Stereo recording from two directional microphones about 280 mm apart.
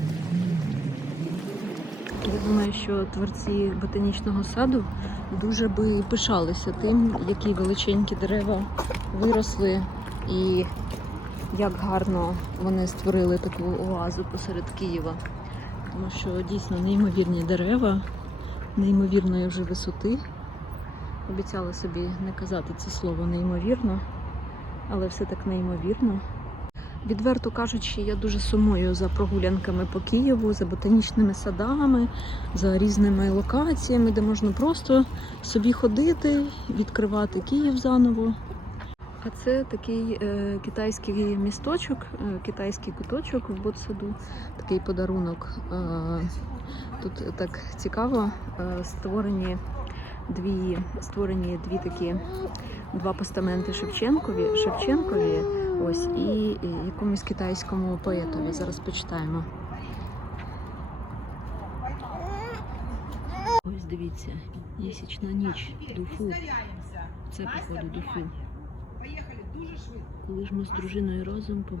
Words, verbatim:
Я думаю, що творці ботанічного саду дуже би пишалися тим, які величенькі дерева виросли і як гарно вони створили таку оазу посеред Києва. Тому що дійсно неймовірні дерева, неймовірної вже висоти. Обіцяла собі не казати це слово неймовірно, але все так неймовірно. Відверто кажучи, я дуже сумую за прогулянками по Києву, за ботанічними садами, за різними локаціями, де можна просто собі ходити, відкривати Київ заново. А це такий е, китайський місточок, е, китайський куточок в Ботсаду, такий подарунок. Е, тут так цікаво, е, створені дві, створені дві такі, два постаменти Шевченкові, Шевченкові ось, і, і якомусь китайському поетові. Зараз почитаємо. Ось дивіться, місячна ніч, Дуфу. Це, походу, Дуфу. Коли ж ми з дружиною разом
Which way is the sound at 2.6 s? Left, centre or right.
Centre.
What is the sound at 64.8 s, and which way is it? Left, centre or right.
A woman's voice, left.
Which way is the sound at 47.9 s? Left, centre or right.
Centre.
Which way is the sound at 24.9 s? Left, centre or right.
Centre.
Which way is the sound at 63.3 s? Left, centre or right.
Centre.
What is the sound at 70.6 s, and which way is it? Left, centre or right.
A woman's voice, left.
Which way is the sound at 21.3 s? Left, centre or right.
Centre.